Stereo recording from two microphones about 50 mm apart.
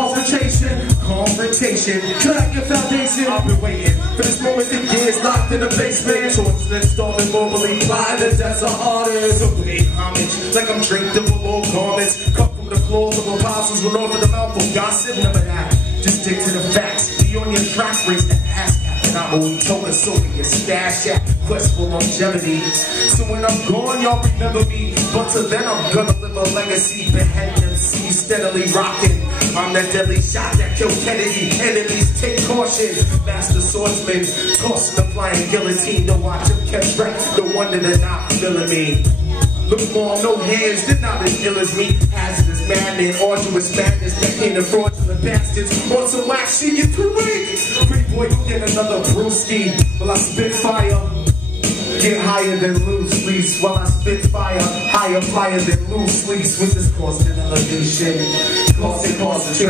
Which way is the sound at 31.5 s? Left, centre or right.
Right.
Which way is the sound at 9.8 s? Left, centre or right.
Left.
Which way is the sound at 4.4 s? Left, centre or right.
Left.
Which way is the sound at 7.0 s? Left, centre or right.
Left.